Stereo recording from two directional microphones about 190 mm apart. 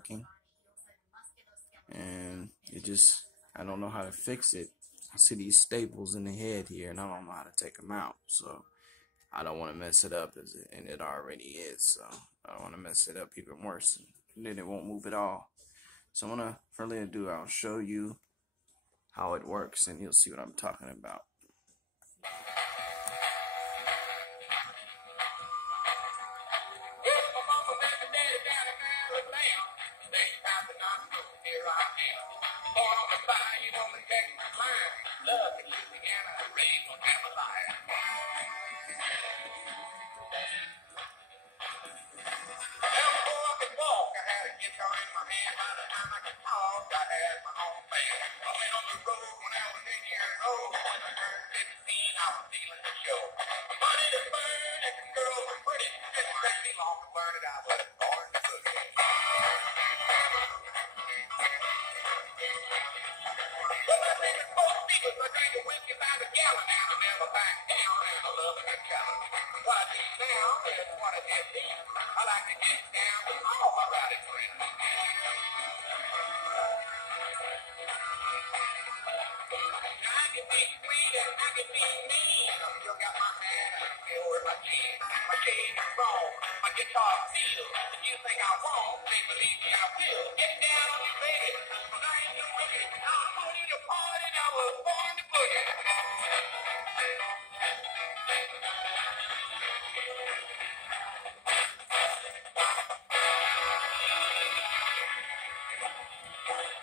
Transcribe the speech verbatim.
and it just, I don't know how to fix it. I see these staples in the head here, and I don't know how to take them out, so I don't want to mess it up, as it, and it already is, so I don't want to mess it up even worse, and then it won't move at all. So I'm gonna, for later do, I'll show you how it works, and you'll see what I'm talking about.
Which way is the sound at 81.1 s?
15° left (ahead or behind).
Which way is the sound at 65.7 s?
25° left (ahead or behind).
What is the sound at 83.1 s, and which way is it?
Music, 20° left (ahead or behind).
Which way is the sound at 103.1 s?
5° left (ahead or behind).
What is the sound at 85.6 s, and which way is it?
Music, 10° left (ahead or behind).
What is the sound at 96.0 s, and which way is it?
Music, 10° left (ahead or behind).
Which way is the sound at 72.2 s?
20° left (ahead or behind).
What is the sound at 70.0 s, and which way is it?
Music, 20° left (ahead or behind).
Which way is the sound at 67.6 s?
20° left (ahead or behind).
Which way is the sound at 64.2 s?
15° left (ahead or behind).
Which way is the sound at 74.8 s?
20° left (ahead or behind).